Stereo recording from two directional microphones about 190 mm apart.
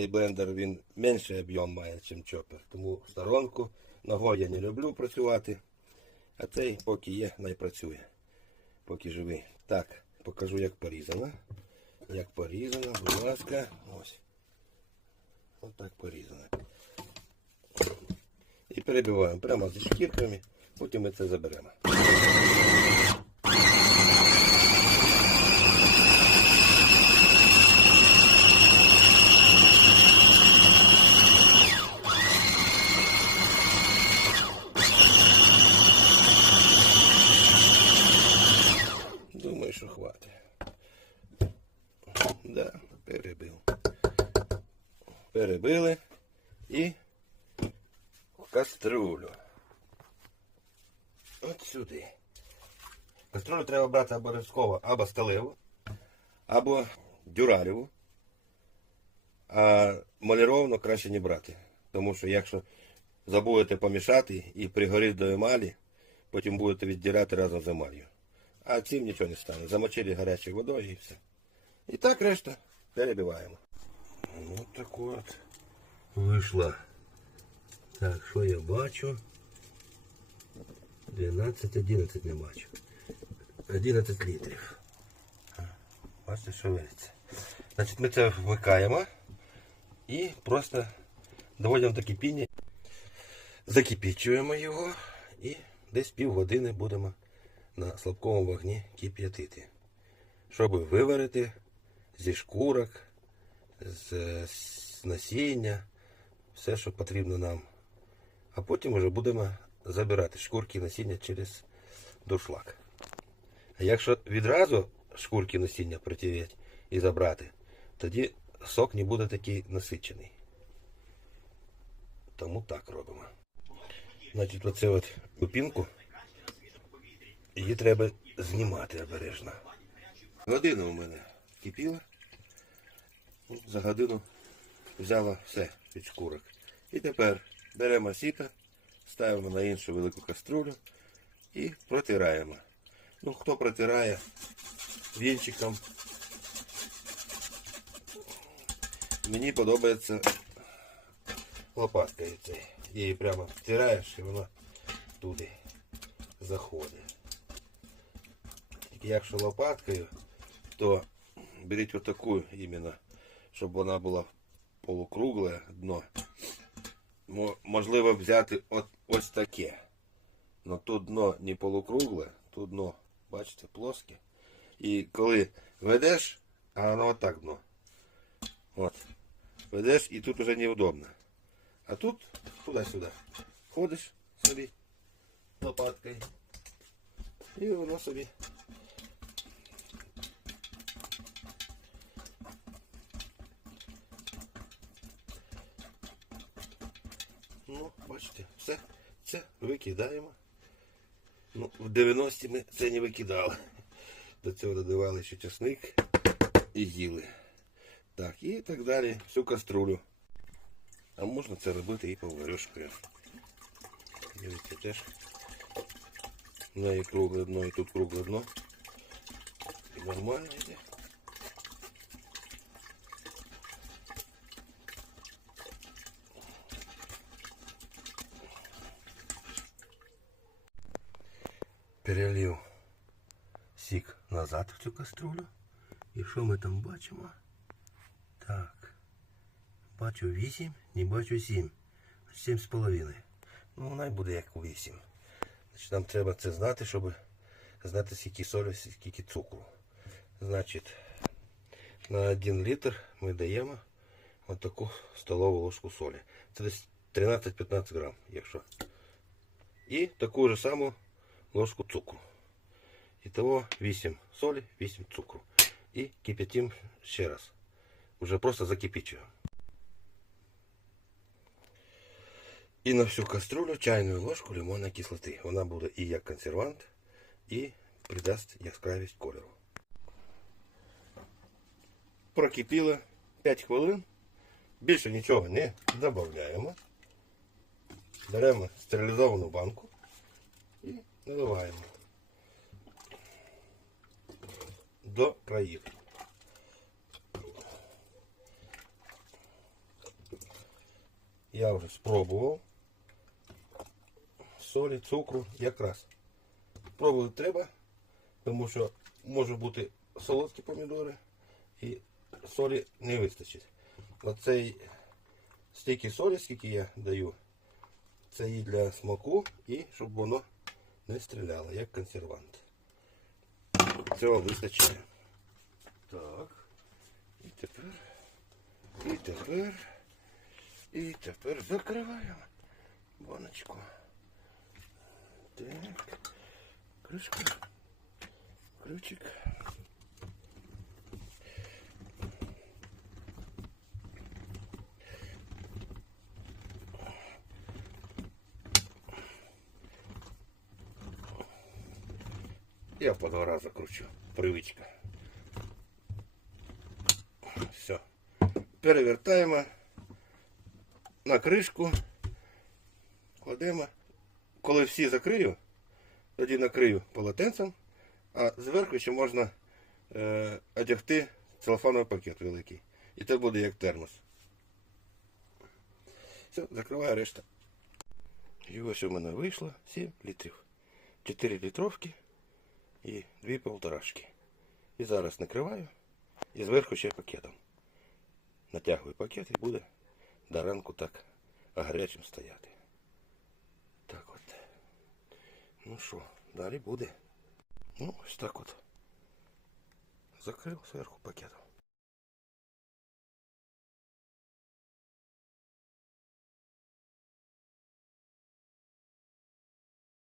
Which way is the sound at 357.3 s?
55° right (ahead or behind).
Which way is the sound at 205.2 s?
50° right (ahead or behind).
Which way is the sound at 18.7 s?
50° right (ahead or behind).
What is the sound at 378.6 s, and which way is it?
Speech, 5° left (ahead or behind).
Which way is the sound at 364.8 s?
45° right (ahead or behind).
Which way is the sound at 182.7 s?
60° right (ahead or behind).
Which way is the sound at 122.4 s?
Centre (ahead or behind).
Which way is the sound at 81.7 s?
Centre (ahead or behind).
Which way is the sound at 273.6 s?
Centre (ahead or behind).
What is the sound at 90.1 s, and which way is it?
Speech, 5° left (ahead or behind).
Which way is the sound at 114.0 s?
Centre (ahead or behind).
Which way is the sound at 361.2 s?
50° right (ahead or behind).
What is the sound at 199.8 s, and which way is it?
Speech, 50° right (ahead or behind).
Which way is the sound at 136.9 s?
60° right (ahead or behind).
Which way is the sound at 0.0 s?
40° right (ahead or behind).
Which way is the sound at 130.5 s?
55° right (ahead or behind).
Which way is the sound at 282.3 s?
50° right (ahead or behind).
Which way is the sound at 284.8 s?
55° right (ahead or behind).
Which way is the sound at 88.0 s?
Centre (ahead or behind).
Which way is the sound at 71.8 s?
60° right (ahead or behind).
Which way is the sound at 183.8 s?
60° right (ahead or behind).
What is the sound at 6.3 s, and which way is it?
Speech, 35° right (ahead or behind).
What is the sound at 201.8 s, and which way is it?
Speech, 45° right (ahead or behind).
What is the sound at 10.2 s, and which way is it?
Speech, 55° right (ahead or behind).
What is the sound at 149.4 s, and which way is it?
Speech, 60° right (ahead or behind).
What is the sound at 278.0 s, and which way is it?
Speech, 20° right (ahead or behind).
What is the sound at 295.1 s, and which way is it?
Speech, 55° right (ahead or behind).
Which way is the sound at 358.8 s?
55° right (ahead or behind).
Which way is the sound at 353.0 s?
55° right (ahead or behind).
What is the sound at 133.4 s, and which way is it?
Speech, 60° right (ahead or behind).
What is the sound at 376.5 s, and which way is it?
Speech, 55° right (ahead or behind).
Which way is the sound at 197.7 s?
45° right (ahead or behind).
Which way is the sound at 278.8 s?
Centre (ahead or behind).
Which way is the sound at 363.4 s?
45° right (ahead or behind).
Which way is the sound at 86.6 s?
10° right (ahead or behind).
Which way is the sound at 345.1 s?
55° right (ahead or behind).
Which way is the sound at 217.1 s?
55° right (ahead or behind).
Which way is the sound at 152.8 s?
50° right (ahead or behind).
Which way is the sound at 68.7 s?
45° right (ahead or behind).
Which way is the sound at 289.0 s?
55° right (ahead or behind).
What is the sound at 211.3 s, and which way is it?
Speech, 45° right (ahead or behind).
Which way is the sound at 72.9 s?
15° right (ahead or behind).